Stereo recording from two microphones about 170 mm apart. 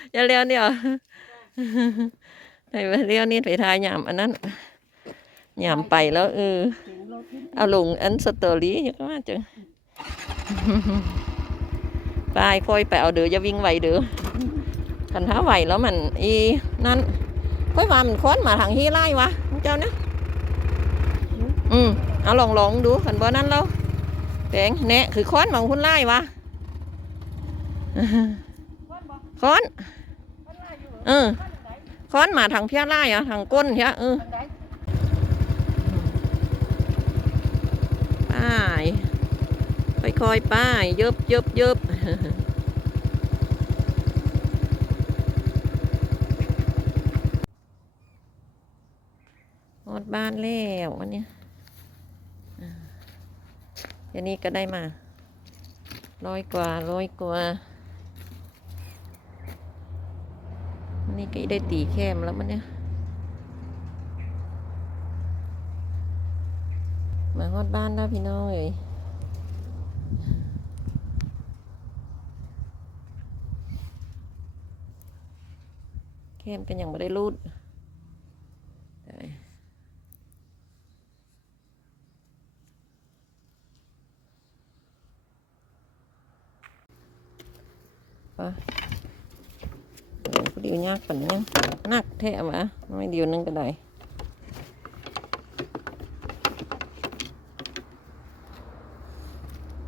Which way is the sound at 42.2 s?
65° left (ahead or behind).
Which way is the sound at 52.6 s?
5° right (ahead or behind).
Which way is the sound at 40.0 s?
Centre (ahead or behind).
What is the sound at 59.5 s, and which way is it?
Vehicle, 75° left (ahead or behind).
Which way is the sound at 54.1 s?
5° right (ahead or behind).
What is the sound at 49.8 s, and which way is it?
A woman's voice, 5° right (ahead or behind).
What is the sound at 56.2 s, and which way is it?
Speech, 5° right (ahead or behind).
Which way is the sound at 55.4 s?
65° left (ahead or behind).